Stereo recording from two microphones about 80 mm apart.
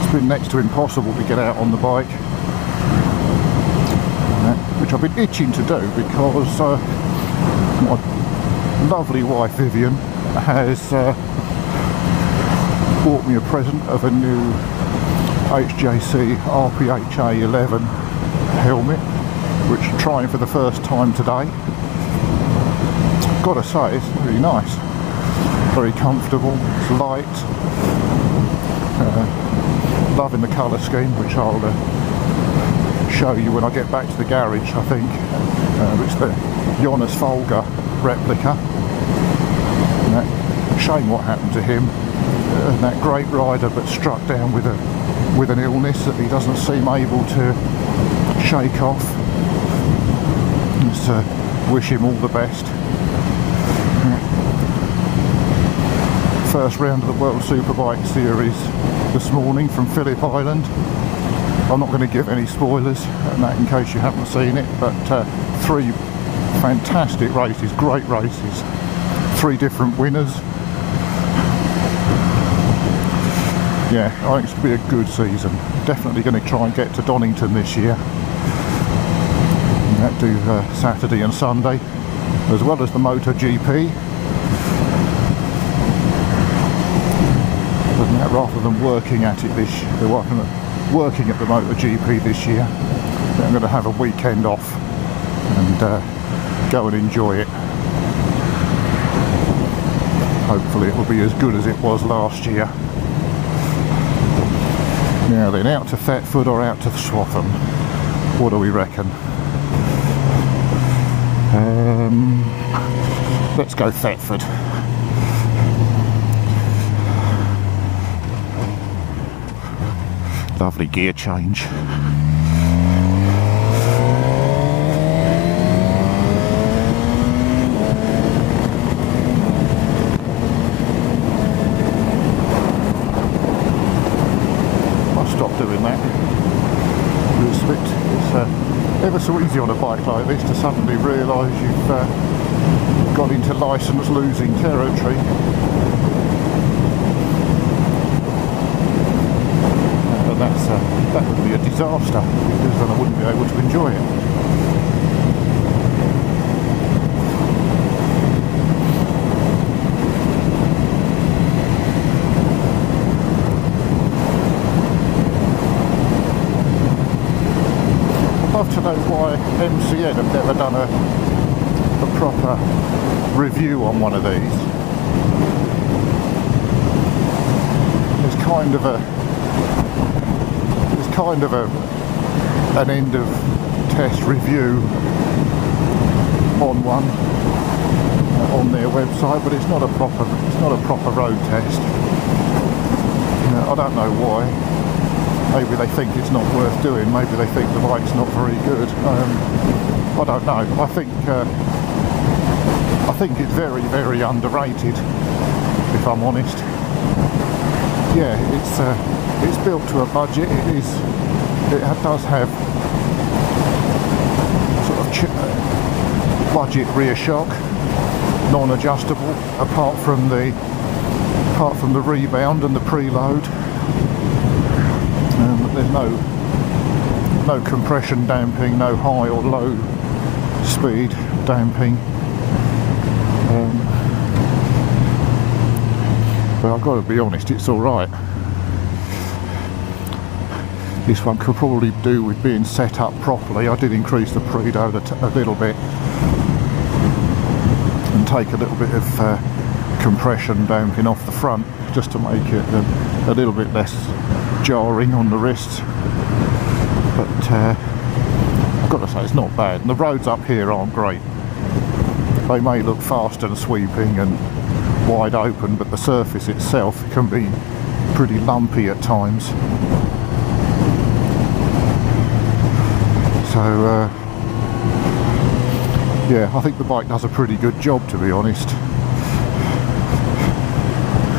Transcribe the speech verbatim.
It's been next to impossible to get out on the bike, which I've been itching to do because uh, my lovely wife Vivian has uh, bought me a present of a new H J C R P H A eleven helmet, which I'm trying for the first time today. Gotta say, it's really nice, very comfortable, it's light, uh, loving the colour scheme, which I'll uh, show you when I get back to the garage, I think. Uh, it's the Jonas Folger replica. And that, shame what happened to him, uh, and that great rider, but struck down with a with an illness that he doesn't seem able to shake off. Just uh, wish him all the best. First round of the World Superbike Series this morning from Phillip Island. I'm not going to give any spoilers and that in case you haven't seen it, but uh, three fantastic races, great races, three different winners. Yeah, I think it's going to be a good season. Definitely going to try and get to Donington this year. And that do uh, Saturday and Sunday, as well as the MotoGP. But that rather than working at it this year, working at the MotoGP this year, I'm going to have a weekend off and uh, go and enjoy it. Hopefully it will be as good as it was last year. Now then, out to Thetford or out to Swatham? What do we reckon? Um, let's go Thetford. Lovely gear change. Stop doing that. It's, a bit, it's uh, ever so easy on a bike like this to suddenly realise you've uh, got into licence losing territory. And that's uh, that would be a disaster, because then I wouldn't be able to enjoy it. To know why M C N have never done a, a proper review on one of these. There's kind of a there's kind of a an end of test review on one uh, on their website, but it's not a proper it's not a proper road test. Uh, I don't know why. Maybe they think it's not worth doing, maybe they think the bike's not very good. Um, I don't know. I think uh, I think it's very, very underrated, if I'm honest. Yeah, it's uh, it's built to a budget. It is. It does have sort of ch uh, budget rear shock, non-adjustable, apart from the apart from the rebound and the preload. Um, there's no no compression damping, no high or low speed damping. Um, but I've got to be honest, it's all right. This one could probably do with being set up properly. I did increase the preload a, a little bit and take a little bit of uh, compression damping off the front, just to make it a, a little bit less jarring on the wrists. But uh, I've got to say, it's not bad. And the roads up here aren't great. They may look fast and sweeping and wide open, but the surface itself can be pretty lumpy at times. So uh, yeah, I think the bike does a pretty good job, to be honest.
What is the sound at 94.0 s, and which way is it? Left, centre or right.
Speech, left.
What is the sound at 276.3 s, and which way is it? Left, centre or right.
Speech, left.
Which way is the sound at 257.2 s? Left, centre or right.
Left.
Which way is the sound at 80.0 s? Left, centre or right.
Left.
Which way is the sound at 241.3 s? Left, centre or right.
Left.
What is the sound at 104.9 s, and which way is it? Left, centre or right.
Speech, left.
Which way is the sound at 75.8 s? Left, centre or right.
Left.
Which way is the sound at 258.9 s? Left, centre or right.
Left.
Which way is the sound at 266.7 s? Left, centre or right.
Left.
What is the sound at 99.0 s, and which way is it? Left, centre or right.
Wind noise, left.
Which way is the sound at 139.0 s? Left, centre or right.
Left.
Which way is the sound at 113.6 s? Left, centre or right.
Centre.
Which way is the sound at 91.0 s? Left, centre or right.
Left.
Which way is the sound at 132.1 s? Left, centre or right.
Left.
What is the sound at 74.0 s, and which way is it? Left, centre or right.
Speech, left.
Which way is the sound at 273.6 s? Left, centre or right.
Left.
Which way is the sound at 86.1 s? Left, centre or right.
Left.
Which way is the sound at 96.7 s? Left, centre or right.
Left.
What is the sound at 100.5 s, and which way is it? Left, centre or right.
Speech, left.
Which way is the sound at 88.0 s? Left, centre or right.
Left.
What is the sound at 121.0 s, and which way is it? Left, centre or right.
Speech, centre.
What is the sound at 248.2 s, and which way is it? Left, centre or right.
Speech, left.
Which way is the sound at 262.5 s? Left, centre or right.
Left.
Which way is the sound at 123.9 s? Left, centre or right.
Left.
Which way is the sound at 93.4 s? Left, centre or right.
Left.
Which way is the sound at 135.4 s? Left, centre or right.
Left.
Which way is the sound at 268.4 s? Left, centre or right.
Left.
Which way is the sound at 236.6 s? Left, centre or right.
Left.